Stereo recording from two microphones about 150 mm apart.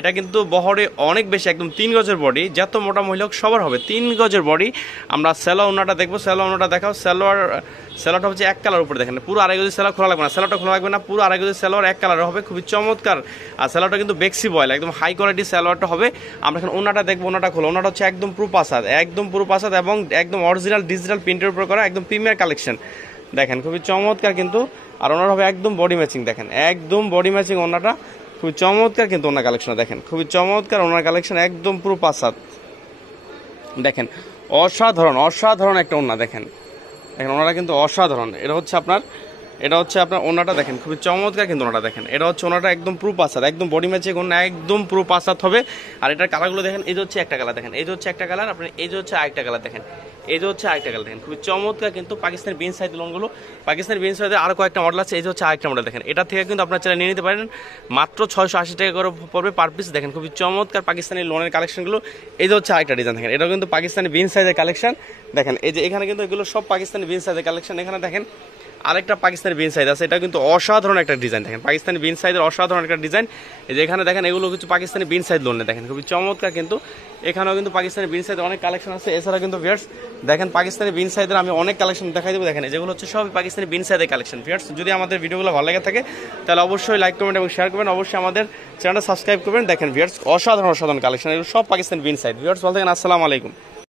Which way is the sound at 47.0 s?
Centre (ahead or behind).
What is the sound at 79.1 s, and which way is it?
Speech, 30° left (ahead or behind).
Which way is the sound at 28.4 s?
25° left (ahead or behind).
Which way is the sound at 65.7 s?
5° right (ahead or behind).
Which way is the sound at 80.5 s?
Centre (ahead or behind).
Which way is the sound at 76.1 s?
10° left (ahead or behind).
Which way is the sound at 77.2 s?
5° right (ahead or behind).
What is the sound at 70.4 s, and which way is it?
Speech, centre (ahead or behind).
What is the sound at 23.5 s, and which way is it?
Speech, 10° left (ahead or behind).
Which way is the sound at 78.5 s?
15° left (ahead or behind).